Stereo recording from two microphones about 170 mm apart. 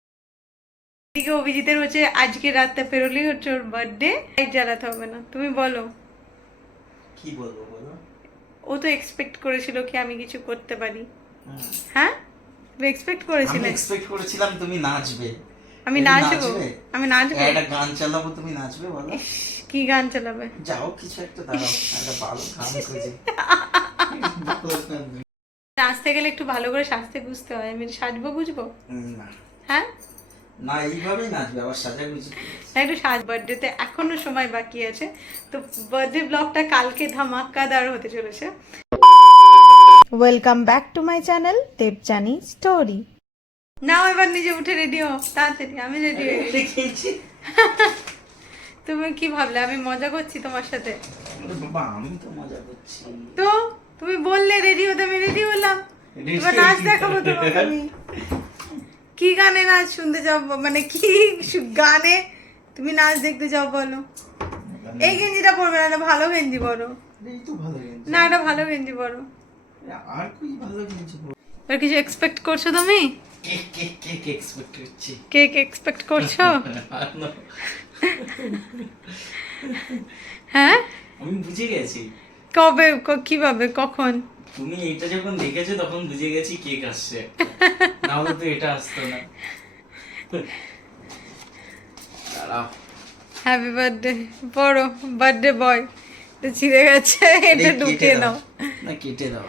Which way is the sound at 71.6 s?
5° right (ahead or behind).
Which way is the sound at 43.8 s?
10° right (ahead or behind).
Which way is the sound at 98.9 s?
25° right (ahead or behind).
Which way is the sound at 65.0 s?
15° right (ahead or behind).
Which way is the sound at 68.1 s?
10° right (ahead or behind).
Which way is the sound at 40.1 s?
25° left (ahead or behind).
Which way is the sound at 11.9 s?
10° right (ahead or behind).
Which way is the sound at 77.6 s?
15° right (ahead or behind).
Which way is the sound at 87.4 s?
5° right (ahead or behind).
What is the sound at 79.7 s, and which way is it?
A woman's voice, 5° right (ahead or behind).